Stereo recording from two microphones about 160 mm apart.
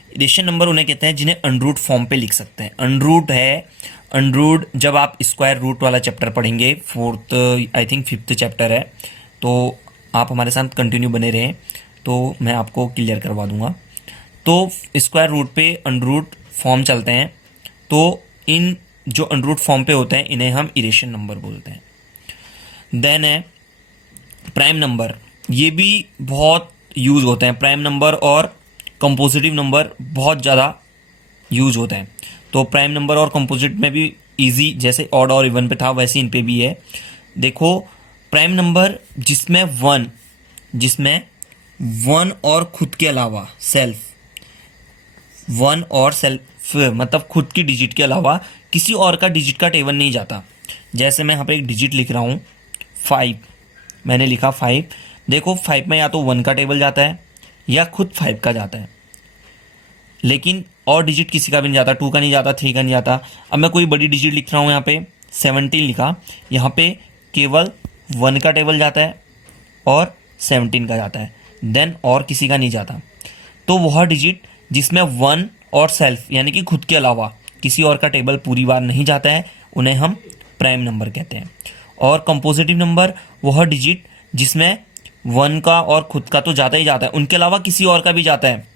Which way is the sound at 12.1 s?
15° right (ahead or behind).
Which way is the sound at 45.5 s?
55° right (ahead or behind).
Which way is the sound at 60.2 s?
40° right (ahead or behind).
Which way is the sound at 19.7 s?
15° right (ahead or behind).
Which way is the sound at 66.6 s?
40° right (ahead or behind).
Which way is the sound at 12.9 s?
40° right (ahead or behind).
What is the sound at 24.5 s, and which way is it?
Speech, 40° right (ahead or behind).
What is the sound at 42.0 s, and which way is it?
Speech, 60° right (ahead or behind).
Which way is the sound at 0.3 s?
40° right (ahead or behind).